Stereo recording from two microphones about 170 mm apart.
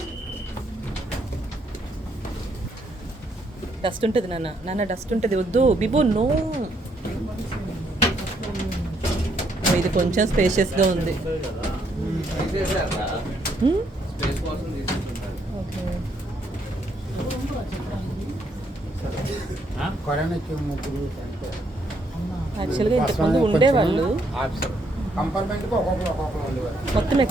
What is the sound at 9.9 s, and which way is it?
Speech, 50° right (ahead or behind).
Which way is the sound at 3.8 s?
35° right (ahead or behind).